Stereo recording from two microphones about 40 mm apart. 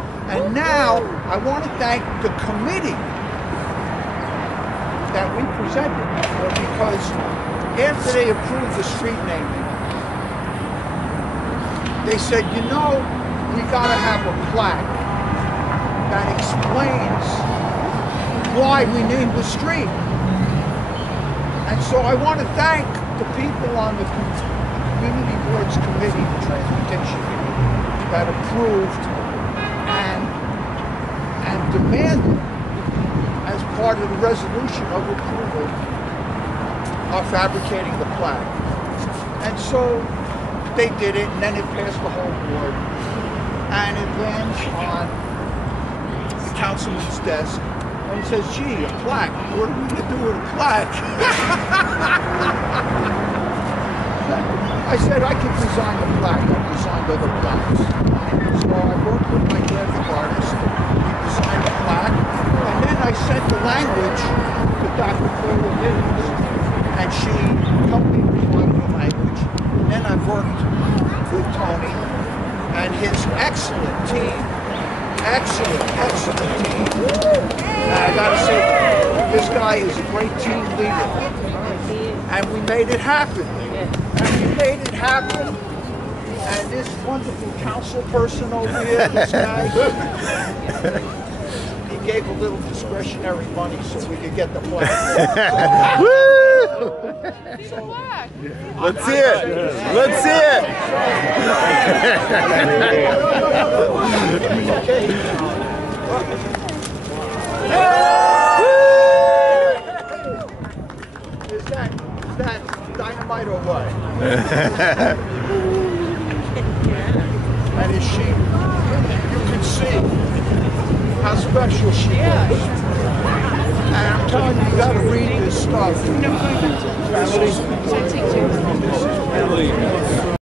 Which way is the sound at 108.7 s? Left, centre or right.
Centre.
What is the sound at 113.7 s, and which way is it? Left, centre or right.
Speech, centre.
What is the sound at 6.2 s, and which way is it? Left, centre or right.
Speech, right.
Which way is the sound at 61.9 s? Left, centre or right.
Centre.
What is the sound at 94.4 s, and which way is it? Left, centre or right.
Speech, centre.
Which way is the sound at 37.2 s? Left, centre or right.
Centre.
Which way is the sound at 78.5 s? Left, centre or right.
Right.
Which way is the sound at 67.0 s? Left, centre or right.
Centre.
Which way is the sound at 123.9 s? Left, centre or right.
Centre.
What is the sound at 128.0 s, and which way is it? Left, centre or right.
Speech, centre.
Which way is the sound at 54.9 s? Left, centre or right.
Centre.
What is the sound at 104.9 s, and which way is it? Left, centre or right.
Speech, centre.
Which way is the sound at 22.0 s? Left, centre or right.
Centre.